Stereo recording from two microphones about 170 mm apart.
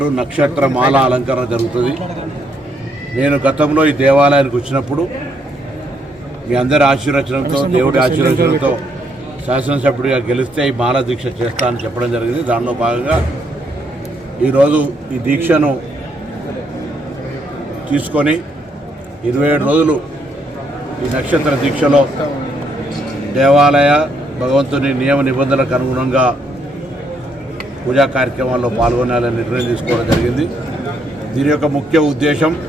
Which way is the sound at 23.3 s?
5° right (ahead or behind).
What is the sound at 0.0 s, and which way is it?
A man's voice, 5° right (ahead or behind).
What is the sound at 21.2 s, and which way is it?
A man's voice, 10° right (ahead or behind).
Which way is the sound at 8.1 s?
60° right (ahead or behind).